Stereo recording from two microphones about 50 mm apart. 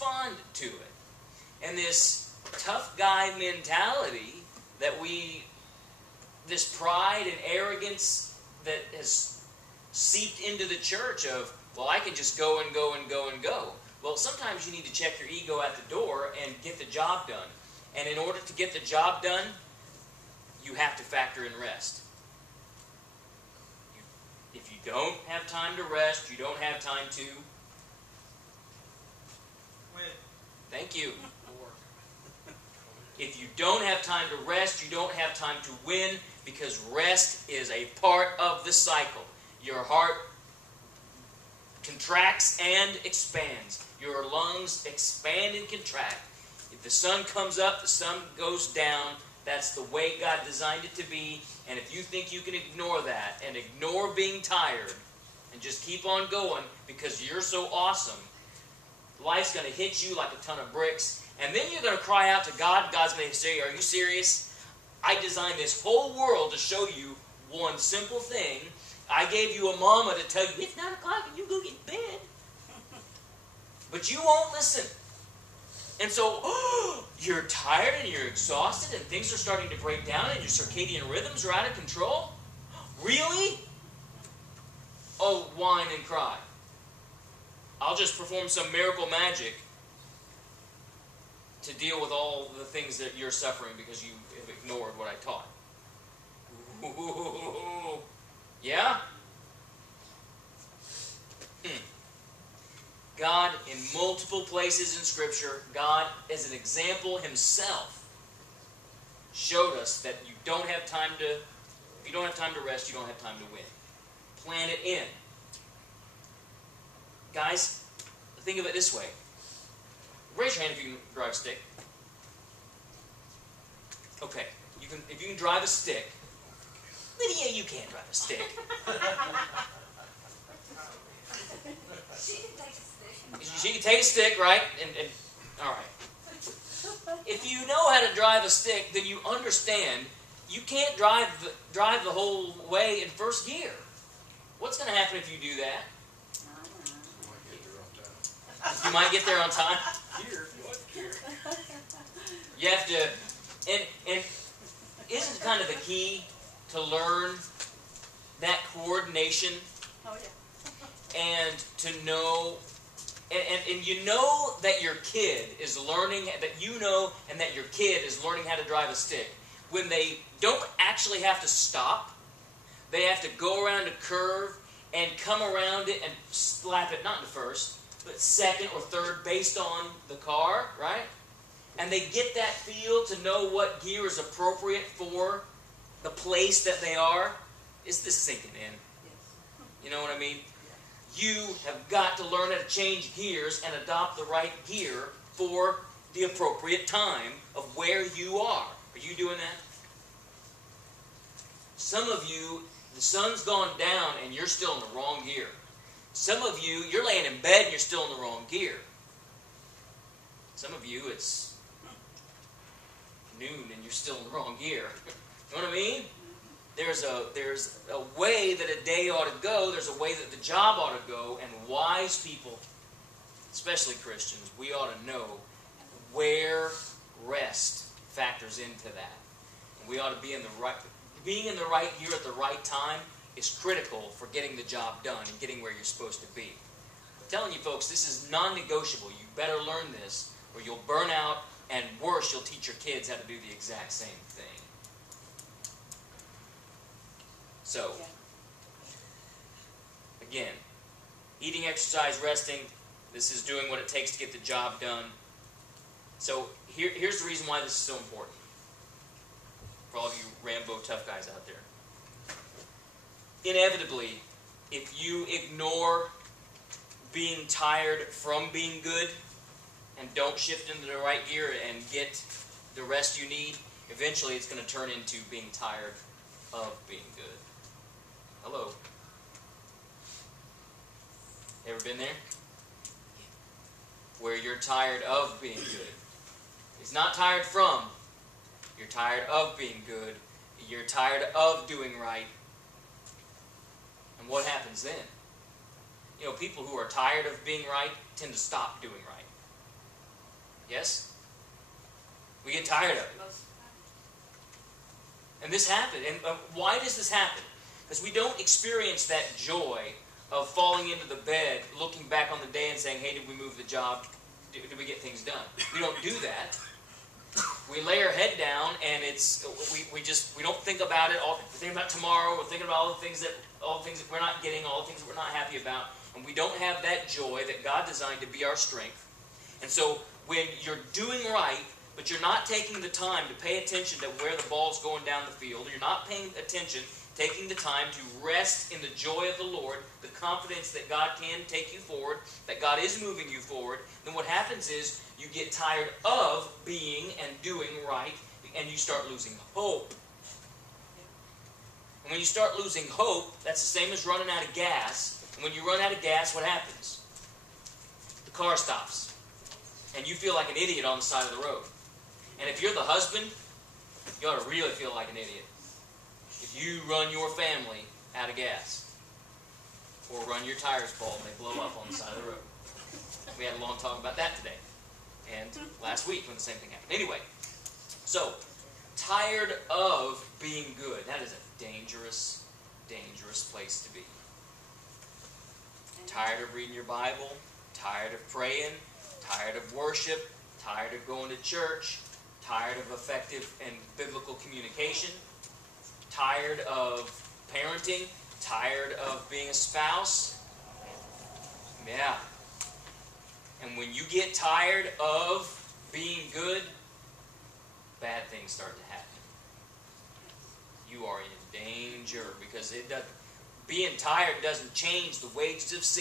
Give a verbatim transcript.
respond to it. And this tough guy mentality that we, this pride and arrogance that has seeped into the church of, well, I can just go and go and go and go. Well, sometimes you need to check your ego at the door and get the job done. And in order to get the job done, you have to factor in rest. You, if you don't have time to rest, you don't have time to win. Thank you. If you don't have time to rest, you don't have time to win, because rest is a part of the cycle. Your heart contracts and expands. Your lungs expand and contract. If the sun comes up, the sun goes down. That's the way God designed it to be. And if you think you can ignore that and ignore being tired and just keep on going because you're so awesome, life's going to hit you like a ton of bricks. And then you're going to cry out to God. God's going to say, are you serious? I designed this whole world to show you one simple thing. I gave you a mama to tell you, it's nine o'clock and you go get in bed. But you won't listen. And so, oh, you're tired and you're exhausted and things are starting to break down and your circadian rhythms are out of control? Really? Oh, whine and cry. I'll just perform some miracle magic to deal with all the things that you're suffering because you have ignored what I taught. Ooh. Yeah? Hmm. God, in multiple places in Scripture, God, as an example himself, showed us that you don't have time to, if you don't have time to rest, you don't have time to win. Plan it in. Guys, think of it this way. Raise your hand if you can drive a stick. Okay, you can. If you can drive a stick. Lydia, you can't drive a stick. She can take a stick. She can take a stick, right? And, and all right. If you know how to drive a stick, then you understand you can't drive the, drive the whole way in first gear. What's going to happen if you do that? You might get there on time. You have to, and, and isn't kind of the key to learn that coordination? Oh, yeah. And to know, and, and, and you know that your kid is learning, that you know, and that your kid is learning how to drive a stick. When they don't actually have to stop, they have to go around a curve and come around it and slap it, not in first, but second or third based on the car, right? And they get that feel to know what gear is appropriate for the place that they are. Is this sinking in? You know what I mean? You have got to learn how to change gears and adopt the right gear for the appropriate time of where you are. Are you doing that? Some of you, the sun's gone down and you're still in the wrong gear. Some of you, you're laying in bed and you're still in the wrong gear. Some of you, it's noon and you're still in the wrong gear. You know what I mean? There's a, there's a way that a day ought to go. There's a way that the job ought to go. And wise people, especially Christians, we ought to know where rest factors into that. And we ought to be in the right... Being in the right gear at the right time is critical for getting the job done and getting where you're supposed to be. I'm telling you folks, this is non-negotiable. You better learn this or you'll burn out, and worse, you'll teach your kids how to do the exact same thing. So, again, eating, exercise, resting, this is doing what it takes to get the job done. So here, here's the reason why this is so important. For all of you Rambo tough guys out there. Inevitably, if you ignore being tired from being good and don't shift into the right gear and get the rest you need, eventually it's going to turn into being tired of being good. Hello. Ever been there? Where you're tired of being good. It's not tired from. You're tired of being good. You're tired of doing right. And what happens then? You know, people who are tired of being right tend to stop doing right. Yes? We get tired of it. And this happened. And uh, why does this happen? Because we don't experience that joy of falling into the bed, looking back on the day and saying, hey, did we move the job? Did, did we get things done? We don't do that. We lay our head down, and it's we, we just we don't think about it. All, we're thinking about tomorrow. We're thinking about all the things that all the things that we're not getting, all the things that we're not happy about, and we don't have that joy that God designed to be our strength. And so, when you're doing right, but you're not taking the time to pay attention to where the ball's going down the field, you're not paying attention, taking the time to rest in the joy of the Lord, the confidence that God can take you forward, that God is moving you forward, then what happens is you get tired of being and doing right, and you start losing hope. And when you start losing hope, that's the same as running out of gas. And when you run out of gas, what happens? The car stops. And you feel like an idiot on the side of the road. And if you're the husband, you ought to really feel like an idiot. If you run your family out of gas, or run your tires bald and they blow up on the side of the road. We had a long talk about that today. And last week when the same thing happened. Anyway, so, tired of being good. That is a dangerous, dangerous place to be. Tired of reading your Bible, tired of praying, tired of worship, tired of going to church, tired of effective and biblical communication, tired of parenting, tired of being a spouse. Yeah. And when you get tired of being good, bad things start to happen. You are in danger because it doesn't, being tired doesn't change the wages of sin.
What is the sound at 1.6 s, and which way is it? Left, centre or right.
Speech, centre.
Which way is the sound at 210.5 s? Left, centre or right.
Centre.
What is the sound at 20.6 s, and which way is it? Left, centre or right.
Speech, centre.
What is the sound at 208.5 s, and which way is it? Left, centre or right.
Speech, centre.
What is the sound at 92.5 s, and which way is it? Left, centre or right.
Speech, centre.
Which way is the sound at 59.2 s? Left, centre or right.
Centre.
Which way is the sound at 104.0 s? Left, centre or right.
Centre.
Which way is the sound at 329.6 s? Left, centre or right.
Centre.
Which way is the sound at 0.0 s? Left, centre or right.
Centre.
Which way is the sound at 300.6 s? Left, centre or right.
Centre.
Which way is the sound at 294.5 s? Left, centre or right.
Centre.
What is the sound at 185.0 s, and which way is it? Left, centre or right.
Speech, centre.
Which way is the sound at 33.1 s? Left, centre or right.
Centre.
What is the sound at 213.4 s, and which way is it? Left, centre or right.
A man's voice, centre.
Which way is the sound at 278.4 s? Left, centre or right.
Centre.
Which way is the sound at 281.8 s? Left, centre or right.
Centre.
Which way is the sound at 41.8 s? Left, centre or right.
Centre.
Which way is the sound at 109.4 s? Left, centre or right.
Centre.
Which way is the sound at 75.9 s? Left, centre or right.
Centre.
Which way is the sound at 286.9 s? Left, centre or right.
Centre.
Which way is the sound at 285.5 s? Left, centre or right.
Right.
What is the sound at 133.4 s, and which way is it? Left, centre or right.
A woman's voice, centre.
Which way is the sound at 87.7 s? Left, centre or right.
Centre.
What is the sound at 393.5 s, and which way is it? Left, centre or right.
Speech, centre.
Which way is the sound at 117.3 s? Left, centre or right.
Centre.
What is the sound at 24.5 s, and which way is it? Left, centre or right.
Speech, centre.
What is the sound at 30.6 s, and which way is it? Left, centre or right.
A man's voice, centre.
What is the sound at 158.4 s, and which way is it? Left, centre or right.
A man's voice, centre.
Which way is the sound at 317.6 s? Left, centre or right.
Centre.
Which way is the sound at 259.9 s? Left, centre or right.
Centre.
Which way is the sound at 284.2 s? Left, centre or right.
Centre.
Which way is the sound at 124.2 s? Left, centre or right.
Centre.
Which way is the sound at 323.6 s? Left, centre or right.
Centre.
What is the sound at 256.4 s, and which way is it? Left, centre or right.
Speech, centre.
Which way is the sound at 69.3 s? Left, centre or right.
Centre.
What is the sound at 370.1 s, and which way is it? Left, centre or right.
A man's voice, centre.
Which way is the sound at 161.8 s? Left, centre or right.
Centre.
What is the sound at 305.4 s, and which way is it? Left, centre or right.
Speech, centre.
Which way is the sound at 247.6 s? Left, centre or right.
Centre.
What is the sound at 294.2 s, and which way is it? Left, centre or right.
Speech, right.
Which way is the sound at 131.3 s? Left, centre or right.
Right.